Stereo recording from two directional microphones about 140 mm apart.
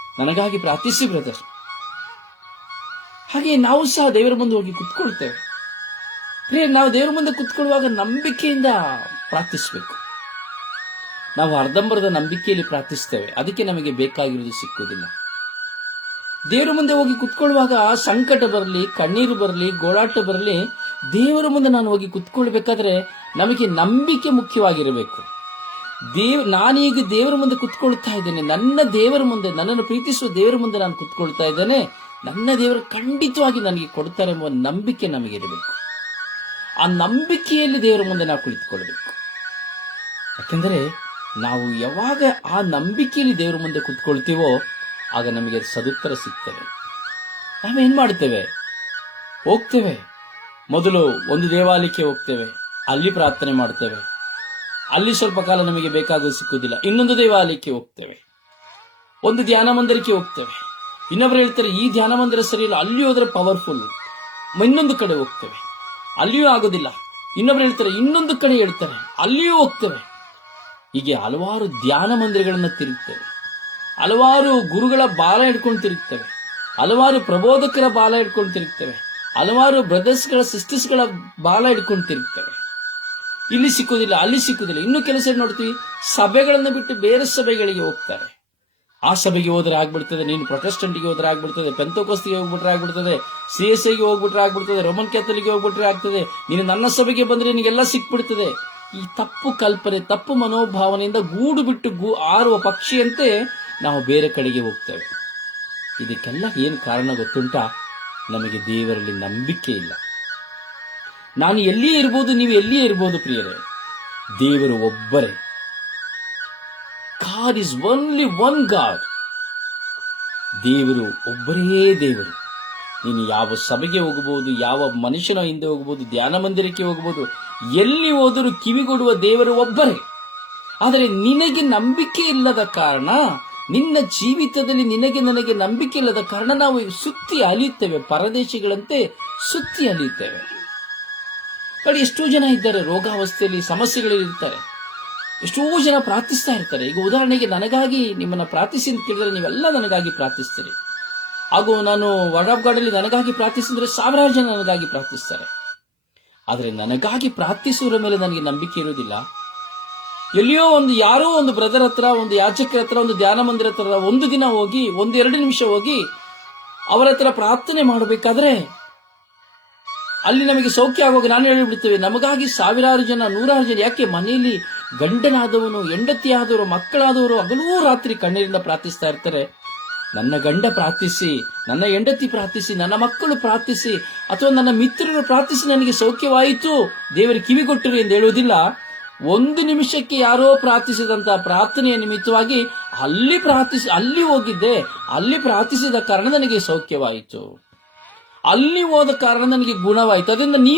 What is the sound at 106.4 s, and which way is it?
Speech, 50° left (ahead or behind).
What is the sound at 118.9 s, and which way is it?
Music, 15° left (ahead or behind).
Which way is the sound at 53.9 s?
15° left (ahead or behind).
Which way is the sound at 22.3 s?
40° left (ahead or behind).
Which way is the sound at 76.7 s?
45° left (ahead or behind).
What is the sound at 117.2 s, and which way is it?
Speech, 45° left (ahead or behind).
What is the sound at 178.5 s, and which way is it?
Speech, 45° left (ahead or behind).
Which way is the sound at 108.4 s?
45° left (ahead or behind).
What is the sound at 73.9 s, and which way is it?
Speech, 50° left (ahead or behind).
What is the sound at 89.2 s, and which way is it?
Speech, 50° left (ahead or behind).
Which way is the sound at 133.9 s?
45° left (ahead or behind).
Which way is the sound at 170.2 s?
50° left (ahead or behind).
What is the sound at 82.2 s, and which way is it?
Music, 15° left (ahead or behind).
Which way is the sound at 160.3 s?
50° left (ahead or behind).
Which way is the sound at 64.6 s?
45° left (ahead or behind).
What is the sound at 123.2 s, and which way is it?
Speech, 45° left (ahead or behind).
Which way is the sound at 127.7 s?
45° left (ahead or behind).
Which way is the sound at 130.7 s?
45° left (ahead or behind).